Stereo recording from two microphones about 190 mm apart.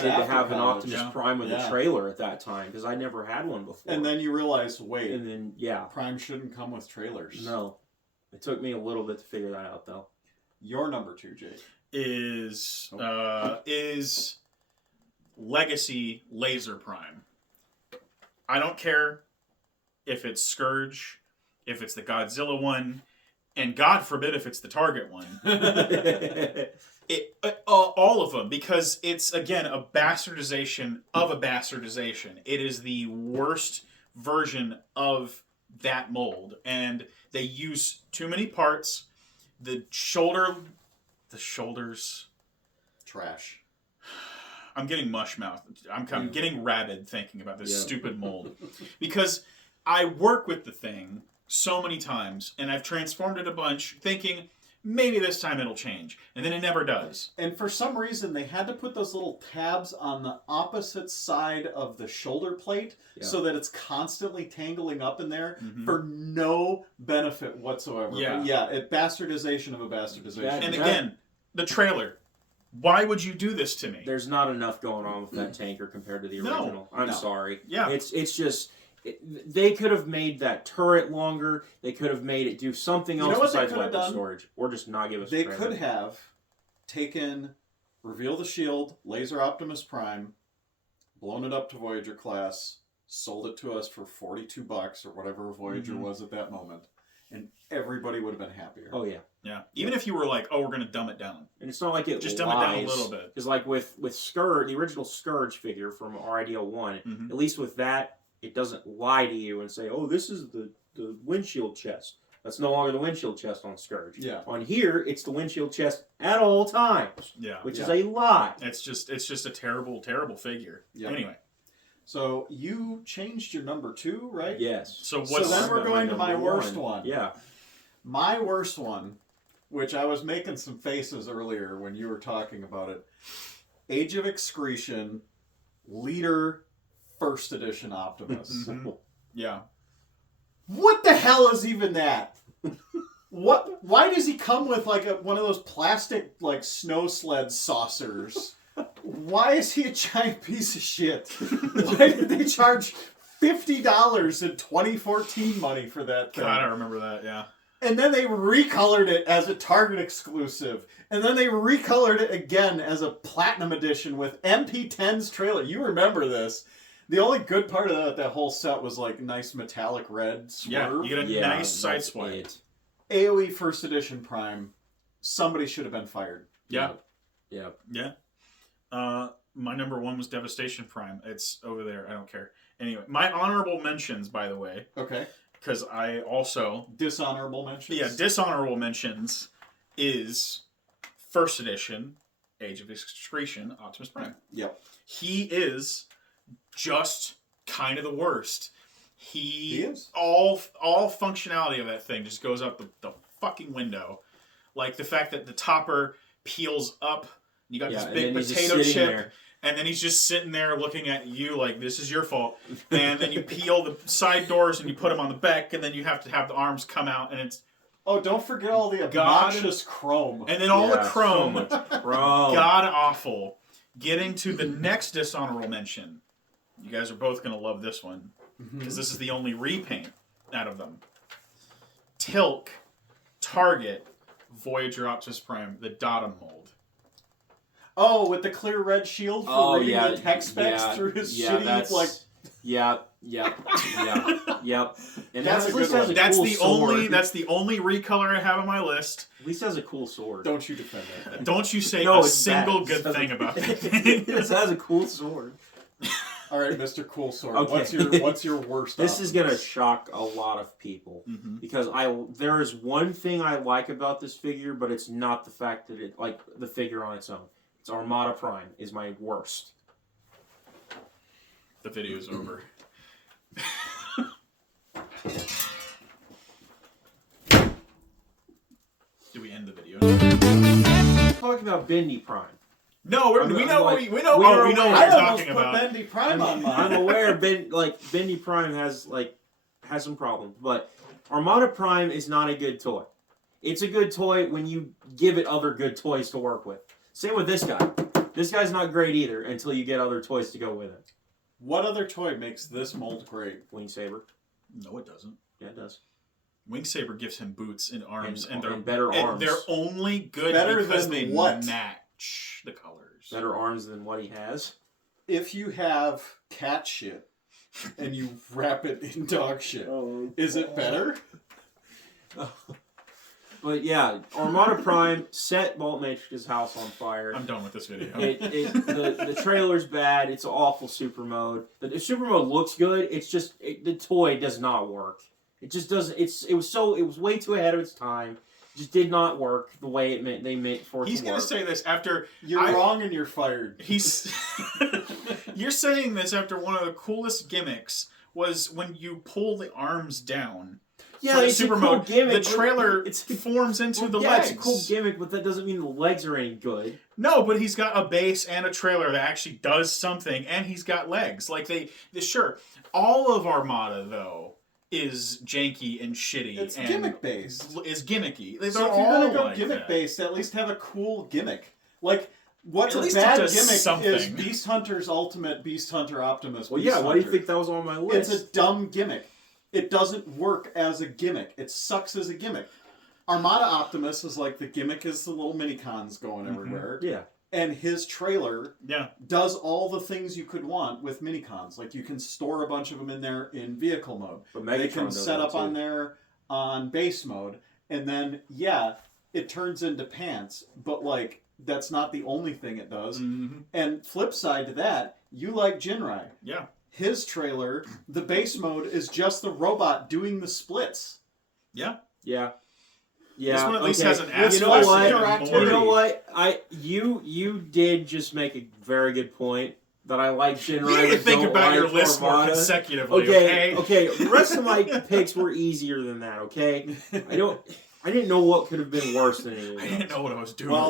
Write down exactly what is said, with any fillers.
to have college. An Optimus yeah. Prime with yeah. a trailer at that time, because I never had one before. And then you realize, wait, and then yeah, Prime shouldn't come with trailers. No, it took me a little bit to figure that out, though. Your number two, Jake, is oh. uh, is Legacy Laser Prime. I don't care if it's Scourge, if it's the Godzilla one, and God forbid if it's the Target one. It, uh, all of them, because it's, again, a bastardization of a bastardization. It is the worst version of that mold, and they use too many parts. The shoulder, the shoulders, trash. I'm getting mush mouth. I'm, I'm yeah. getting rabid thinking about this yeah. stupid mold, because I work with the thing so many times, and I've transformed it a bunch, thinking, maybe this time it'll change. And then it never does. And for some reason, they had to put those little tabs on the opposite side of the shoulder plate yeah. so that it's constantly tangling up in there mm-hmm. for no benefit whatsoever. Yeah, but yeah, it bastardization of a bastardization. Yeah, and again, the trailer. Why would you do this to me? There's not enough going on with that tanker compared to the original. No, I'm no. sorry. Yeah. It's, it's just... It, they could have made that turret longer. They could have made it do something else you know besides weapon storage, or just not give us. They could have taken, reveal the shield, laser Optimus Prime, blown it up to Voyager class, sold it to us for forty-two bucks or whatever Voyager mm-hmm. was at that moment, and everybody would have been happier. Oh yeah, yeah. Even yeah. if you were like, "Oh, we're going to dumb it down," and it's not like it just lies, dumb it down a little bit. Because like with with Scourge, the original Scourge figure from R I D L one, mm-hmm. at least with that. It doesn't lie to you and say, oh, this is the, the windshield chest. That's no longer the windshield chest on Scourge. Yeah. On here, it's the windshield chest at all times. Yeah. Which yeah. is a lie. It's just it's just a terrible, terrible figure. Yeah. Anyway. So you changed your number two, right? Yes. So what's So then we're going to my worst one. one. Yeah. My worst one, which I was making some faces earlier when you were talking about it. Age of Excretion, Leader... First edition Optimus. Mm-hmm. Yeah. What the hell is even that? What? Why does he come with like a, one of those plastic like snow sled saucers? Why is he a giant piece of shit? Why did they charge fifty dollars in twenty fourteen money for that thing? God, I don't remember that, yeah. And then they recolored it as a Target exclusive. And then they recolored it again as a Platinum Edition with M P ten's trailer. You remember this. The only good part of that, that whole set was like nice metallic red swerve. Yeah, you get a yeah, nice side swipe. A O E First Edition Prime, somebody should have been fired. Yeah. Yeah. Yeah. Uh, my number one was Devastation Prime. It's over there. I don't care. Anyway, my honorable mentions, by the way. Okay. Because I also... Dishonorable mentions? Yeah, dishonorable mentions is First Edition, Age of Excretion, Optimus Prime. Yep. He is... just kind of the worst. He, he is. All all functionality of that thing just goes out the, the fucking window. Like the fact that the topper peels up, you got yeah, this big potato chip, there. And then he's just sitting there looking at you like, this is your fault. And then you peel the side doors and you put them on the back, and then you have to have the arms come out, and it's... Oh, don't forget all the obnoxious God, chrome. And then all yeah, the chrome. So much chrome. God awful. Getting to the next dishonorable mention. You guys are both going to love this one. Because mm-hmm. this is the only repaint out of them. Tilk, Target, Voyager Optimus Prime, the Datum mold. Oh, with the clear red shield for oh, reading yeah, the tech specs yeah, through his yeah, shitty, that's, like... Yeah, yeah, yeah, yep. And that's, that's, a good one. That's cool the sword. only. That's the only recolor I have on my list. At least has a cool sword. Don't you defend that thing. Don't you say no, a single bad. good thing about it. It just has a cool sword. All right, Mister Cool Sword. Okay. What's your What's your worst? This options? is gonna shock a lot of people mm-hmm. because I there is one thing I like about this figure, but it's not the fact that it like the figure on its own. It's Armada Prime is my worst. The video's over. Do we end the video? Talking about Bendy Prime. No, we're, we know like, we, we know we, oh, we know what we're talking about. Bendy Prime on mine. I'm aware Ben like Bendy Prime has like has some problems, but Armada Prime is not a good toy. It's a good toy when you give it other good toys to work with. Same with this guy. This guy's not great either until you get other toys to go with it. What other toy makes this mold great? Wing Saber. No, it doesn't. Yeah, it does. Wing Saber gives him boots and arms, and, and they're and better and arms. They're only good better because than they what? match the colors. Better arms than what he has. If you have cat shit and you wrap it in dog shit, oh, is it better? But yeah, Armada Prime set Bolt Matrix's house on fire. I'm done with this video. It, it, the, the trailer's bad. It's awful super mode. The, the super mode looks good. It's just it, the toy does not work. It just doesn't. It's it was so it was way too ahead of its time. It just did not work the way it meant they meant for it He's to work. He's gonna say this after you're I, wrong and you're fired. He's you're saying this after one of the coolest gimmicks was when you pull the arms down. Yeah, it's super a cool mode. Gimmick. The trailer it's, forms into well, the yeah, legs. Yeah, it's a cool gimmick, but that doesn't mean the legs are any good. No, but he's got a base and a trailer that actually does something, and he's got legs. Like they, they sure, all of Armada though is janky and shitty. It's and gimmick based. Is gimmicky. They're so if you're gonna go like gimmick that. based, at least have a cool gimmick. Like. What's At a bad gimmick something. is Beast Hunter's Ultimate Beast Hunter Optimus. Well, Beast yeah. Hunter. Why do you think that was on my list? It's a dumb gimmick. It doesn't work as a gimmick. It sucks as a gimmick. Armada Optimus is like the gimmick is the little mini-cons going everywhere. Mm-hmm. Yeah. And his trailer yeah. does all the things you could want with mini-cons. Like you can store a bunch of them in there in vehicle mode. But they can set up on there on base mode. And then, yeah, it turns into pants. But like, that's not the only thing it does. Mm-hmm. And flip side to that, you like Jinrai. Yeah. His trailer, the base mode, is just the robot doing the splits. Yeah. Yeah. Yeah. This one at least okay. has an aspect. You know what? You know what? I you you did just make a very good point that I like Jinrai. You need to think about like your list more consecutively. Okay. Okay. okay. The rest of my picks were easier than that. Okay. I don't. I didn't know what could have been worse than anything else. I didn't know what I was doing. Well,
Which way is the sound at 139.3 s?
Centre (ahead or behind).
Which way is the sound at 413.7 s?
Centre (ahead or behind).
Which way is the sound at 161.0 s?
20° left (ahead or behind).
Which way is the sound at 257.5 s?
15° right (ahead or behind).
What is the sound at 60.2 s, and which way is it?
Speech, 20° left (ahead or behind).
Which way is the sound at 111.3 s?
20° right (ahead or behind).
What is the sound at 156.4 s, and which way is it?
Speech, centre (ahead or behind).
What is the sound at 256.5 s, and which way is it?
Speech, 20° left (ahead or behind).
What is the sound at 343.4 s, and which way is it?
Speech, 15° left (ahead or behind).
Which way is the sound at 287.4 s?
20° right (ahead or behind).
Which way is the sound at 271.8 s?
Centre (ahead or behind).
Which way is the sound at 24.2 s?
5° left (ahead or behind).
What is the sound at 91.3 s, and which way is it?
Speech, 20° left (ahead or behind).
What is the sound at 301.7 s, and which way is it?
Speech, 20° left (ahead or behind).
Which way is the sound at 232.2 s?
Centre (ahead or behind).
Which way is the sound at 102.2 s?
Centre (ahead or behind).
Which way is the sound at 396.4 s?
20° left (ahead or behind).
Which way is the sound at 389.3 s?
20° left (ahead or behind).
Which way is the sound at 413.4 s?
20° right (ahead or behind).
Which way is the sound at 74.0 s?
15° right (ahead or behind).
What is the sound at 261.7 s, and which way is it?
Speech, 15° right (ahead or behind).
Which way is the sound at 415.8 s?
20° right (ahead or behind).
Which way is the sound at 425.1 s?
20° right (ahead or behind).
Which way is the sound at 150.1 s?
20° left (ahead or behind).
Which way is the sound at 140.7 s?
20° left (ahead or behind).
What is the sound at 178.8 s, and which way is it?
Speech, 5° left (ahead or behind).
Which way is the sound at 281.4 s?
15° right (ahead or behind).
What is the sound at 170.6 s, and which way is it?
Speech, centre (ahead or behind).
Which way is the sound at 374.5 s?
20° left (ahead or behind).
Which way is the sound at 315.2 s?
20° left (ahead or behind).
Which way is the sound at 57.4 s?
20° left (ahead or behind).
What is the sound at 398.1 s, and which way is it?
Speech, 20° left (ahead or behind).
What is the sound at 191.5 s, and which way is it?
Speech, 5° left (ahead or behind).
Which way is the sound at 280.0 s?
Centre (ahead or behind).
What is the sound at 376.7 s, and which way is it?
Speech, 20° right (ahead or behind).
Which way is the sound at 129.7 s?
20° left (ahead or behind).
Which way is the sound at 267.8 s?
15° right (ahead or behind).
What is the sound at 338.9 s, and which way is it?
Speech, 15° right (ahead or behind).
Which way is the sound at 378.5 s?
20° left (ahead or behind).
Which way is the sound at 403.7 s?
20° left (ahead or behind).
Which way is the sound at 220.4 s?
Centre (ahead or behind).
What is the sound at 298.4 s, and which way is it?
Speech, 15° right (ahead or behind).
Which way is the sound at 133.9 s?
20° left (ahead or behind).